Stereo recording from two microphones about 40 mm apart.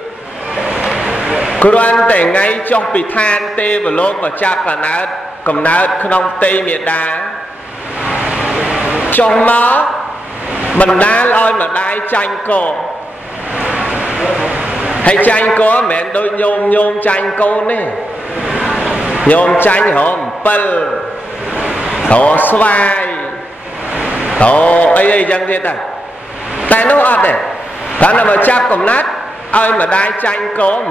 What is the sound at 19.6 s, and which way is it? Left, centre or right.
A man's voice, left.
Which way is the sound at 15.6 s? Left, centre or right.
Left.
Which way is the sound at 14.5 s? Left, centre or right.
Right.